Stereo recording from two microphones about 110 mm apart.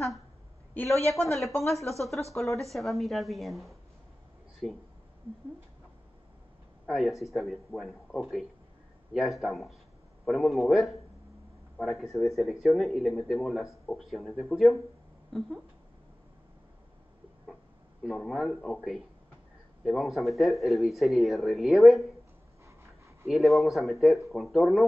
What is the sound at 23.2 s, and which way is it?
Speech, centre (ahead or behind).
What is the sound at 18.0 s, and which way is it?
Speech, 5° left (ahead or behind).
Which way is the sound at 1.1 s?
Centre (ahead or behind).